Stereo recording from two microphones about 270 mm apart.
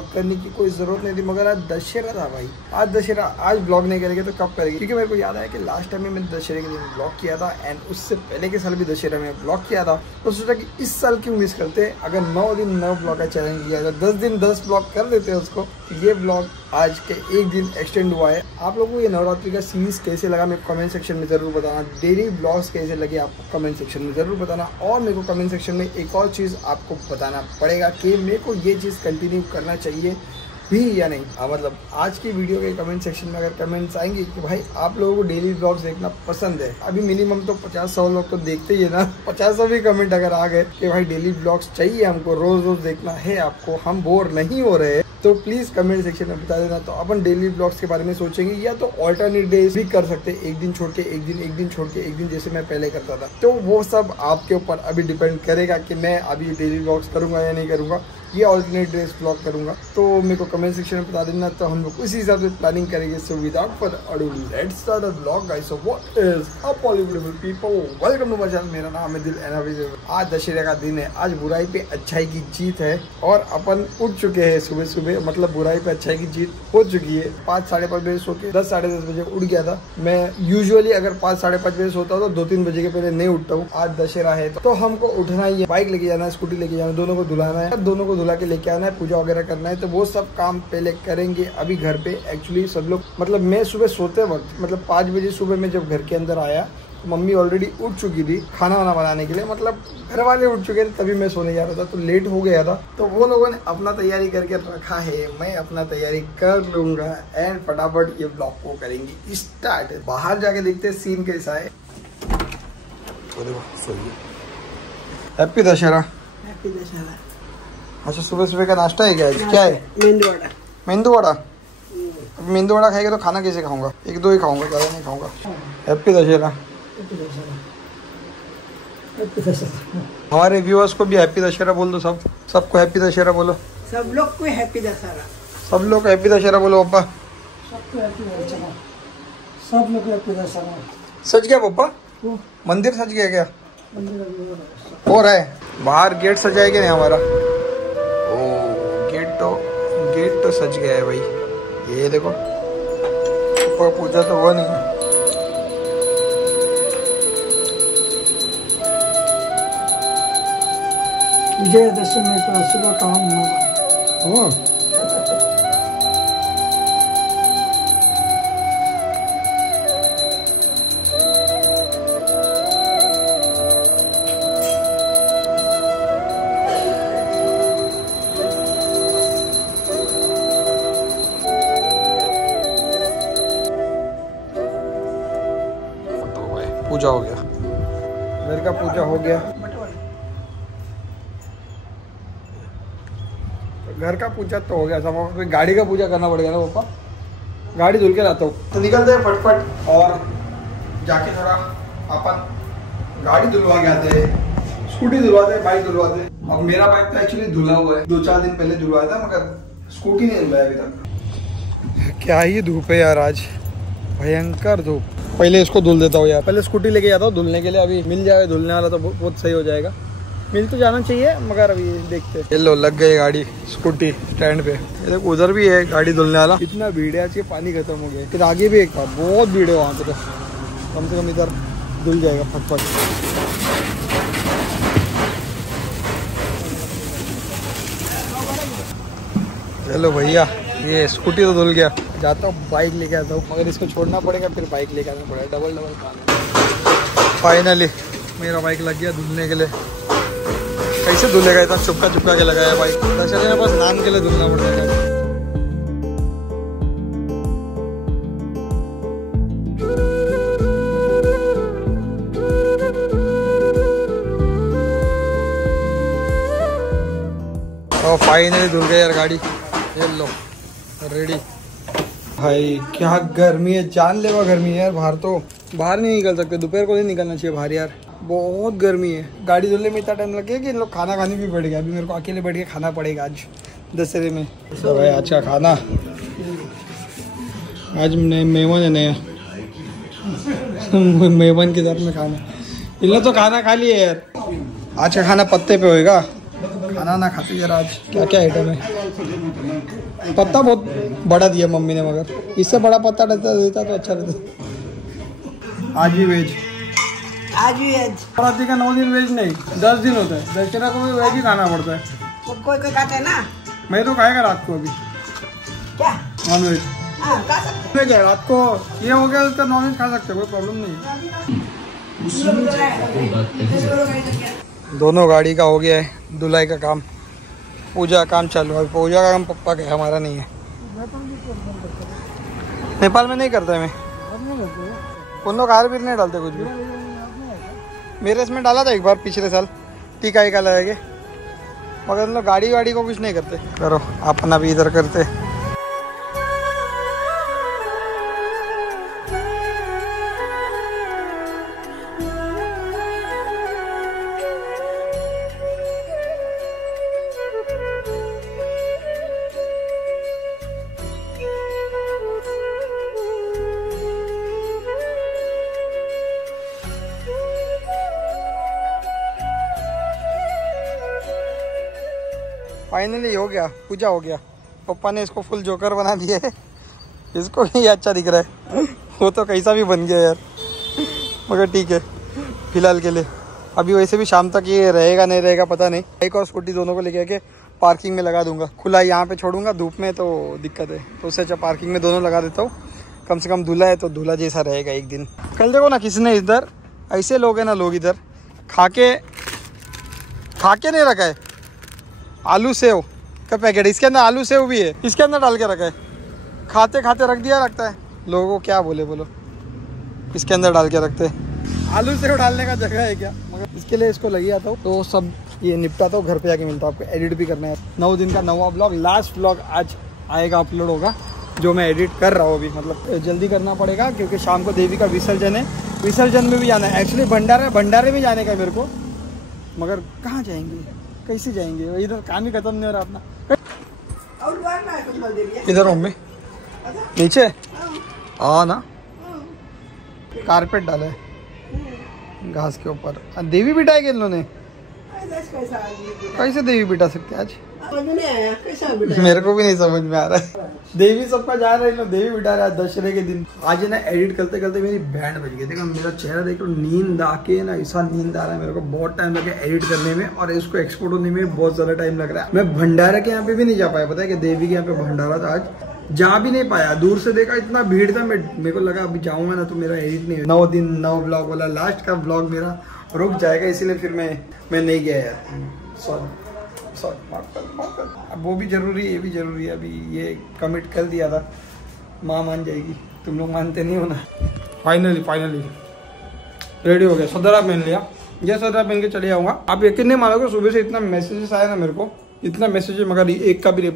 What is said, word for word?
करने की कोई जरूरत नहीं थी, मगर आज दशहरा था भाई। आज दशहरा, आज ब्लॉग नहीं करेंगे तो कब करेंगे? क्योंकि मेरे को याद आया कि लास्ट टाइम में मैंने दशहरे के दिन ब्लॉग किया था एंड उससे पहले के साल भी दशहरा में ब्लॉग किया था, तो सोचा कि इस साल क्यों मिस करते। अगर नौ दिन नौ ब्लॉग का चैलेंज किया, अगर दस दिन दस ब्लॉग कर देते हैं उसको, तो ये ब्लॉग आज के एक दिन एक्सटेंड हुआ है। आप लोगों को ये नवरात्रि का सीरीज कैसे लगा मेरे को कमेंट सेक्शन में जरूर बताना। डेली ब्लॉग्स कैसे लगे आपको कमेंट सेक्शन में जरूर बताना। और मेरे को कमेंट सेक्शन में एक और चीज़ आपको बताना पड़ेगा कि मेरे को ये चीज़ कंटिन्यू करना चाहिए भी या नहीं। आ, मतलब आज की वीडियो के कमेंट सेक्शन में अगर कमेंट्स आएंगे कि भाई आप लोगों को डेली ब्लॉग्स देखना पसंद है, अभी मिनिमम तो पचास सौ लोग तो देखते ही है ना, पचास सौ भी कमेंट अगर आ गए कि भाई डेली ब्लॉग्स चाहिए हमको, रोज रोज देखना है आपको, हम बोर नहीं हो रहे, तो प्लीज कमेंट सेक्शन में बता देना। तो अपन डेली ब्लॉग्स के बारे में सोचेंगे, या तो ऑल्टरनेट डेज भी कर सकते, एक दिन छोड़ के एक दिन, एक दिन छोड़ के एक दिन, जैसे मैं पहले करता था। तो वो सब आपके ऊपर अभी डिपेंड करेगा कि मैं अभी डेली ब्लॉग्स करूंगा या नहीं करूंगा, ये ऑल्टरनेट डेज ब्लॉग करूंगा। तो मेरे को कमेंट सेक्शन में बता देना, तो हम लोग उसी हिसाब से प्लानिंग करेंगे। So without further ado let's start the blog guys. So what is up all beautiful people, welcome to my channel. मेरा नाम है दिल एनाविज। आज दशहरा का दिन है, आज बुराई पे अच्छाई की जीत है और अपन उठ चुके हैं सुबह सुबह, मतलब बुराई पे अच्छाई की जीत हो चुकी है। पाँच साढ़े पाँच बजे सो के दस साढ़े दस बजे उठ गया था। मैं यूजुअली अगर पाँच साढ़े पाँच बजे सोता हूँ तो दो तीन बजे के पहले नहीं उठता हूँ। आज दशहरा है तो हमको उठना ही है, बाइक लेके जाना है, स्कूटी लेके जाना है, दोनों को धुलाना है, दोनों को धुला के लेके आना है, पूजा वगैरह करना है। तो वो सब काम पहले करेंगे अभी घर पे। एक्चुअली सब लोग, मतलब मैं सुबह सोते वक्त, मतलब पाँच बजे सुबह में जब घर के अंदर आया तो मम्मी ऑलरेडी उठ चुकी थी खाना वाना बनाने के लिए, मतलब घर वाले उठ चुके थे, तभी मैं सोने जा रहा था, तो लेट हो गया था। तो वो लोगों ने अपना तैयारी करके रखा है, मैं अपना तैयारी कर लूंगा एंड फटाफट ये ब्लॉग को करेंगे स्टार्ट। बाहर जाके देखते हैं सीन कैसा है। हैप्पी दशहरा। हैप्पी दशहरा। अच्छा, सुबह सुबह का नाश्ता है क्या? क्या है? मेंदू वड़ा। मेंदू वड़ा? मेंदू वड़ा खाएगा तो खाना कैसे खाऊंगा? एक दो ही खाऊंगा, ज़्यादा नहीं खाऊंगा। हैप्पी दशहरा। हमारे व्यूअर्स को भी हैप्पी दशहरा बोल दो। सब सबको हैप्पी दशहरा बोलो। सब लोग को हैप्पी दशहरा। सब लोग हैप्पी दशहरा बोलो पापा। सबको हैप्पी दशहरा। सब लोग हैप्पी दशहरा। सज गया पापा? मंदिर सज गया क्या? हो रहा है। बाहर गेट सजाएगा नहीं हमारा? गेट तो गेट तो सज गया है भाई। ये देखो, ऊपर पूजा तो हुआ नहीं है। विजयदशमी का शुभकामना। पूजा हो गया, घर का पूजा हो गया, घर का पूजा तो हो गया। सब गाड़ी का पूजा करना पड़ेगा ना पापा। गाड़ी धुल के लाता हूँ तो निकलते हैं फटफट और जाके थोड़ा अपन गाड़ी धुलवा के आते हैं, स्कूटी धुलवाते हैं, बाइक धुलवाते हैं। अब मेरा बाइक तो एक्चुअली धुला हुआ है, दो चार दिन पहले धुलवाया था, मगर स्कूटी नहीं धुलवाया अभी तक। क्या ही धूप है यार, आज भयंकर धूप। पहले इसको धुल देता हूँ यार, पहले स्कूटी लेके जाता हूँ धुलने के लिए। अभी मिल जाए धुलने वाला तो बहुत सही हो जाएगा। मिल तो जाना चाहिए, मगर अभी देखते हैं। लो लग गई गाड़ी स्कूटी स्टैंड पे। देखो उधर भी है गाड़ी धुलने वाला। इतना भीड़ है आज के, पानी खत्म हो गया। फिर आगे भी एक था, बहुत भीड़ है वहाँ पे, तो कम से कम इधर धुल जाएगा फटफट। चलो भैया, ये स्कूटी तो धुल गया, जाता हूँ बाइक लेके आता हूँ, मगर इसको छोड़ना पड़ेगा, फिर बाइक लेके आना पड़ेगा। डबल डबल काम है। फाइनली मेरा बाइक लग गया धुलने के लिए। कैसे धुलेगा, इतना चुपका चुपका के लगाया बाइक। दशहरे में बस नाम के लिए धुलना पड़ जाएगा। और फाइनली धुल गई यार गाड़ी। ये लो रेडी। भाई क्या गर्मी है, जानलेवा गर्मी है यार। बाहर तो बाहर नहीं निकल सकते, दोपहर को नहीं निकलना चाहिए बाहर यार, बहुत गर्मी है। गाड़ी धुलने में इतना टाइम लग गया कि इन लोग खाना खाने भी पड़ गया। अभी मेरे को अकेले बैठ के खाना पड़ेगा आज दशहरे में। तो भाई आज का खाना, आज मेहमान है नया मेहमान के साथ में खाना। इन लोग तो खाना खा लिए यार। आज का खाना पत्ते पे होएगा, खाना ना खाते यार। आज क्या क्या आइटम है। पत्ता बहुत बड़ा दिया मम्मी ने, मगर इससे बड़ा पत्ता देता देता तो अच्छा रहता। आज ही वेज, आज भी वेज। नवरात्रि का नौ दिन वेज नहीं, दस दिन होता है। दशहरा को भी वेज ही खाना पड़ता है। तो कोई कोई खाता है ना। मैं तो खाएगा रात को अभी क्या नॉन वेज। वेज है रात को, ये हो गया उसका नॉन वेज खा सकते, कोई प्रॉब्लम नहीं है। दोनों गाड़ी का हो गया है धुलाई का काम। पूजा का काम चालू है। पूजा का काम पप्पा का है, हमारा नहीं है। नेपाल में नहीं करता मैं। उन लोग हार भी नहीं डालते कुछ भी। मेरे इसमें डाला था एक बार पिछले साल, टीका वीका लगा के, मगर उन लोग गाड़ी वाड़ी को कुछ नहीं करते। करो अपना भी इधर करते। फाइनली हो गया, पूजा हो गया। पापा ने इसको फुल जोकर बना दिया है। इसको नहीं अच्छा दिख रहा है, वो तो कैसा भी बन गया यार, मगर ठीक है फिलहाल के लिए। अभी वैसे भी शाम तक ये रहेगा नहीं रहेगा पता नहीं। बाइक और स्कूटी दोनों को लेके आके पार्किंग में लगा दूंगा। खुला यहाँ पे छोड़ूंगा, धूप में तो दिक्कत है, तो उससे अच्छा पार्किंग में दोनों लगा देता हूँ। कम से कम दूल्हा है तो दूल्हा जैसा रहेगा एक दिन। कल देखो ना किसी ने इधर ऐसे लोग हैं ना, लोग इधर खा के खा के नहीं रखा है आलू सेव का पैकेट। इसके अंदर आलू सेव भी है, इसके अंदर डाल के रखा है। खाते खाते रख दिया रखता है। लोगों को क्या बोले बोलो, इसके अंदर डाल के रखते हैं। आलू सेव डालने का जगह है क्या, मगर इसके लिए इसको लगी आता हूँ तो सब ये निपटाता हूँ। घर पे जाके मिलता हूँ, आपको एडिट भी करना है। नौ दिन का नवा ब्लॉग, लास्ट ब्लॉग आज आएगा, अपलोड होगा, जो मैं एडिट कर रहा हूँ अभी। मतलब जल्दी करना पड़ेगा क्योंकि शाम को देवी का विसर्जन है। विसर्जन में भी जाना है। एक्चुअली भंडारा भंडारे में जाने का है मेरे को, मगर कहाँ जाएंगे, कैसे जाएंगे, इधर काम ही खत्म नहीं हो रहा अपना। इधर मम्मी नीचे आ ना, कारपेट डाला है घास के ऊपर। देवी बिठाएंगे इन लोगों ने, कैसे देवी बिठा सकते आज, मेरे को भी नहीं समझ में आ रहा है। देवी सबका जा रहा है, इन लोग देवी बिठा रहे आज दशहरे के दिन। आज ना एडिट करते करते मेरी बैंड बज गई। देखो मेरा चेहरा देखो, नींद आके ना ऐसा नींद आ रहा है मेरे को। बहुत टाइम लगे एडिट करने में और इसको एक्सपोर्ट होने में बहुत ज्यादा टाइम लग रहा है। मैं भंडारा के यहाँ पे भी नहीं जा पाया, पता है कि देवी के यहाँ पे भंडारा था आज, जा भी नहीं पाया। दूर से देखा इतना भीड़ था, मैं मेरे को लगा अभी जाऊंगा ना तो मेरा एडिट नहीं। नौ दिन नौ ब्लॉग वाला लास्ट का ब्लॉग मेरा रुक जाएगा, इसीलिए फिर मैं मैं नहीं गया यार। सॉरी अब वो भी जरूरी है, ये भी जरूरी है। अभी ये कमिट कर दिया था, माँ मान जाएगी, तुम लोग मानते नहीं हो ना। फाइनली फाइनली रेडी हो गया, सदरा पहन लिया। ये सदरा पहन के चले जाऊँगा। आप यकीन नहीं मानोगे, सुबह से इतना मैसेजेस आया ना मेरे को, इतना मैसेज, मगर एक का भी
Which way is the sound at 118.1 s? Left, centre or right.
Centre.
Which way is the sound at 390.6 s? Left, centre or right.
Centre.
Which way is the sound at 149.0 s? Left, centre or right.
Centre.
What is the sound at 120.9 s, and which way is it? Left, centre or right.
A man's voice, centre.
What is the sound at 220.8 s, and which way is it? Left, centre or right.
Speech, centre.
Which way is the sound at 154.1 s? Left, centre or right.
Centre.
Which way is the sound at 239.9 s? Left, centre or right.
Centre.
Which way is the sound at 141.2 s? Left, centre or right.
Centre.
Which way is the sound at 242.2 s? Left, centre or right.
Centre.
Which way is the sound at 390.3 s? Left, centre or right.
Centre.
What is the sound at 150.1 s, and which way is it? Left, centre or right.
Speech, centre.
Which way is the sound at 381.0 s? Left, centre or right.
Centre.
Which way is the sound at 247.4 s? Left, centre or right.
Centre.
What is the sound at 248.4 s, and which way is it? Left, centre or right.
Speech, centre.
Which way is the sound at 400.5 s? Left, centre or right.
Centre.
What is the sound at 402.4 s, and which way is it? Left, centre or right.
Speech, centre.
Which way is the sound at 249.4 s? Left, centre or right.
Centre.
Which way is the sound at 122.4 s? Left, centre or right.
Centre.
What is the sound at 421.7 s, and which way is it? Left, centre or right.
Speech, centre.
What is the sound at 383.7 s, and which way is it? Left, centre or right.
Speech, centre.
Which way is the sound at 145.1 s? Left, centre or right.
Centre.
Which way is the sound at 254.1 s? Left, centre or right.
Left.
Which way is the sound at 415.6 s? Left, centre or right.
Centre.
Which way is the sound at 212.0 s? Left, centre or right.
Centre.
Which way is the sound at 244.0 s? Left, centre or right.
Left.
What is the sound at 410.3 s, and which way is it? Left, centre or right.
Speech, centre.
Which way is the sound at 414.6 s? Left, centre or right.
Left.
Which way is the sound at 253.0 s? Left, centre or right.
Centre.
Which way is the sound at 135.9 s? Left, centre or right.
Centre.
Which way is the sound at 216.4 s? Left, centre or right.
Centre.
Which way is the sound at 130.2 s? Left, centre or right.
Centre.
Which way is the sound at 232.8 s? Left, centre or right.
Centre.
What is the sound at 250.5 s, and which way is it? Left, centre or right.
Music, centre.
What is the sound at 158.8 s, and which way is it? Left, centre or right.
Music, centre.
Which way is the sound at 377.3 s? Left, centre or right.
Centre.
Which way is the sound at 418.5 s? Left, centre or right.
Left.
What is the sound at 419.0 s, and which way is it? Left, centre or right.
Speech, centre.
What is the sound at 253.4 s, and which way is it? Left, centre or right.
Speech, left.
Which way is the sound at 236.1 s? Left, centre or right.
Centre.